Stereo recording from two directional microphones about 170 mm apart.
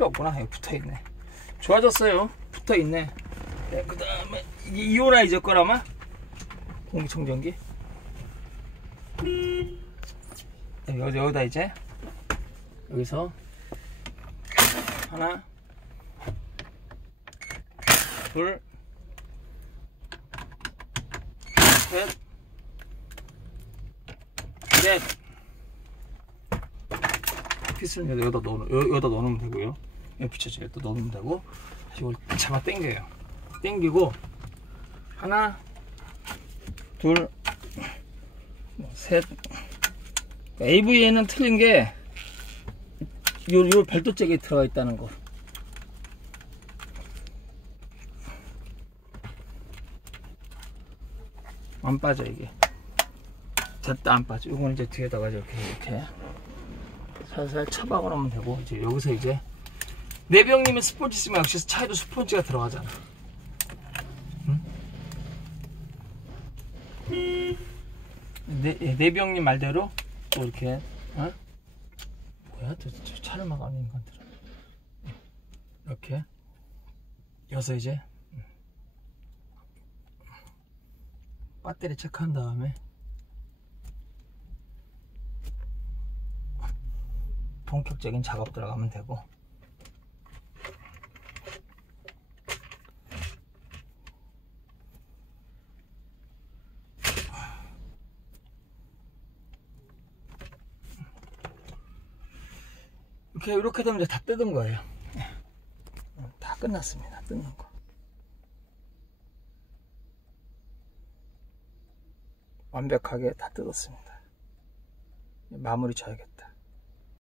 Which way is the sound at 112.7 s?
10° left (ahead or behind).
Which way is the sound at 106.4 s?
30° left (ahead or behind).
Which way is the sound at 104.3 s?
60° left (ahead or behind).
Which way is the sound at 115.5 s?
15° left (ahead or behind).